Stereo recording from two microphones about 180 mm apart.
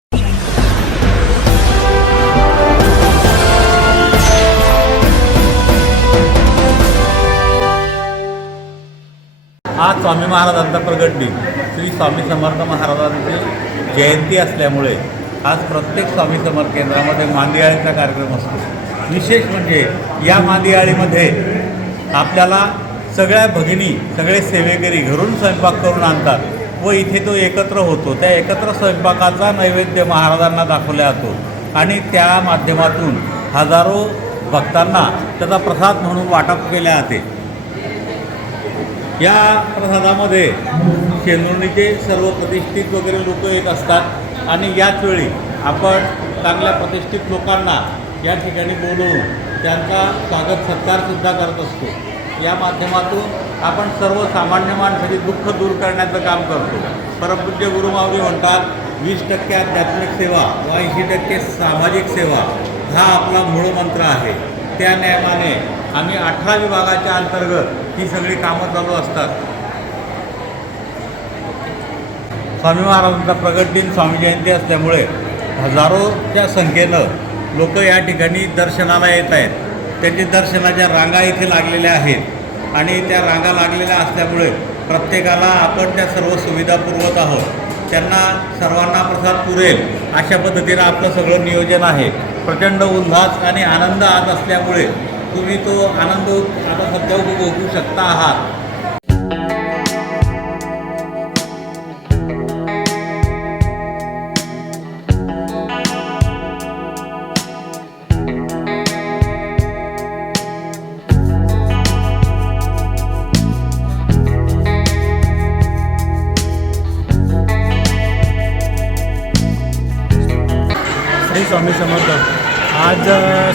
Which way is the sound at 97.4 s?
25° left (ahead or behind).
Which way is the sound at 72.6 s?
15° right (ahead or behind).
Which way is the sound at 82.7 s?
60° right (ahead or behind).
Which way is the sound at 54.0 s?
20° left (ahead or behind).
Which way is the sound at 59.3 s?
45° left (ahead or behind).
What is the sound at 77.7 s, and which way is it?
Speech, 75° right (ahead or behind).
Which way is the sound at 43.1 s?
35° left (ahead or behind).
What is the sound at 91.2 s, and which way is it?
A man's voice, 75° right (ahead or behind).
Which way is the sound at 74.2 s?
55° right (ahead or behind).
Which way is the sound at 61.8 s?
65° left (ahead or behind).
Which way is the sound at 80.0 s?
65° right (ahead or behind).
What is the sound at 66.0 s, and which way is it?
Speech, 20° left (ahead or behind).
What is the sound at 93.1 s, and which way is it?
A man's voice, 40° left (ahead or behind).